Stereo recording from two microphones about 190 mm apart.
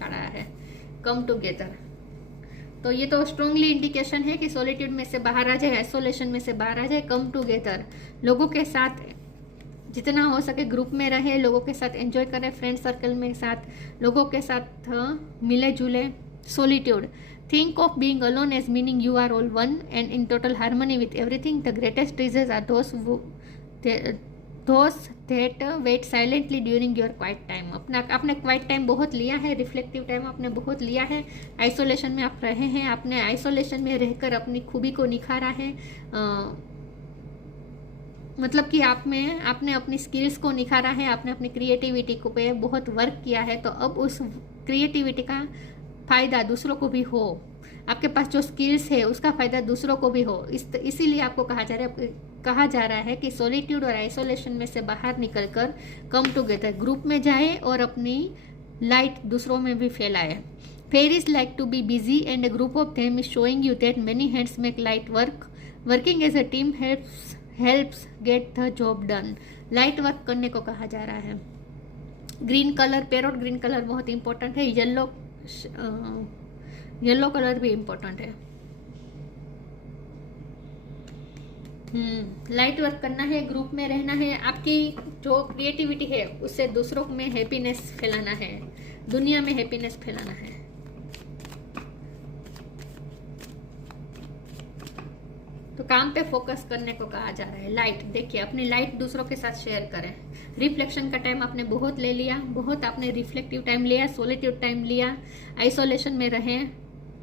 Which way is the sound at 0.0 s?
65° left (ahead or behind).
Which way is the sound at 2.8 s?
60° left (ahead or behind).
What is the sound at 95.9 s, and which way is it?
A woman's voice, 65° left (ahead or behind).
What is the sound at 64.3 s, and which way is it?
A woman's voice, 60° left (ahead or behind).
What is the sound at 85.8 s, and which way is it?
A woman's voice, 65° left (ahead or behind).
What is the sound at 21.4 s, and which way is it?
A woman's voice, 60° left (ahead or behind).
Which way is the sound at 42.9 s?
65° left (ahead or behind).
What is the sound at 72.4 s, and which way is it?
A woman's voice, 65° left (ahead or behind).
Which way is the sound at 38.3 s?
65° left (ahead or behind).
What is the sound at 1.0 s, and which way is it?
A woman's voice, 65° left (ahead or behind).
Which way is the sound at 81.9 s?
65° left (ahead or behind).